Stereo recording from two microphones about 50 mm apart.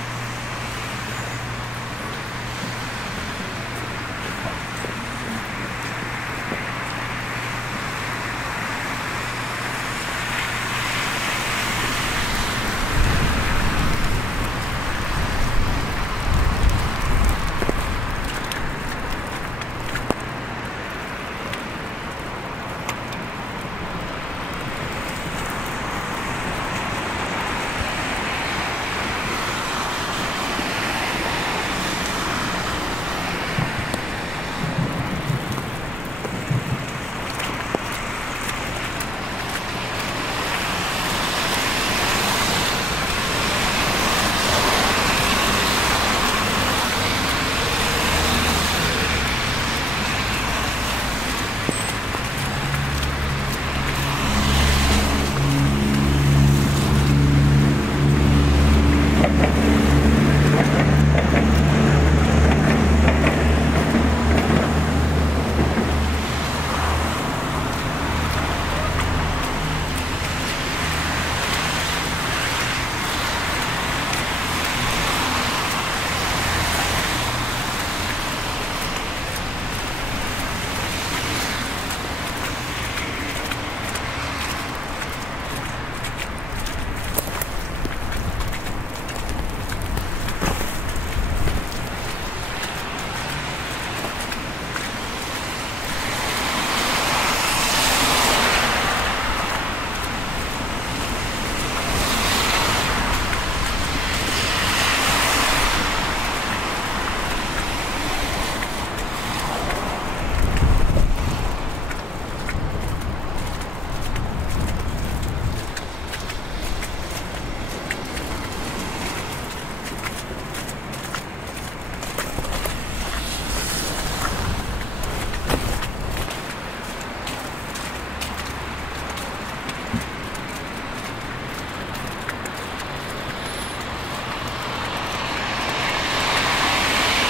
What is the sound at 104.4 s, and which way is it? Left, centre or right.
Vehicle, centre.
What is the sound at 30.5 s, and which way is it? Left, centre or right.
Waves, centre.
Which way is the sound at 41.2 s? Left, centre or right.
Centre.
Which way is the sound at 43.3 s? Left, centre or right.
Centre.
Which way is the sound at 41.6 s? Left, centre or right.
Centre.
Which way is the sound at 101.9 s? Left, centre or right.
Centre.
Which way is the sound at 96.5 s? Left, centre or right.
Centre.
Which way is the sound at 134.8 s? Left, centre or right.
Centre.